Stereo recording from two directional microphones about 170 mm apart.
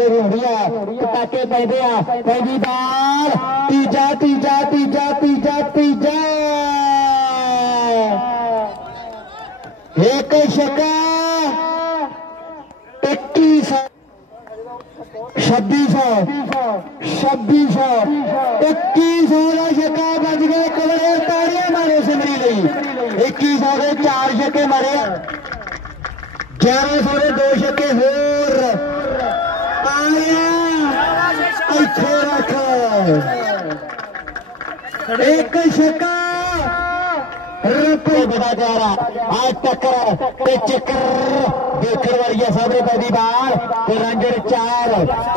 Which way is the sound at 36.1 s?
20° left (ahead or behind).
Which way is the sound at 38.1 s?
45° left (ahead or behind).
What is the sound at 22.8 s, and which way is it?
A man's voice, 40° left (ahead or behind).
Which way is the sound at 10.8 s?
45° left (ahead or behind).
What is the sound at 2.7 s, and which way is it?
A man's voice, 45° left (ahead or behind).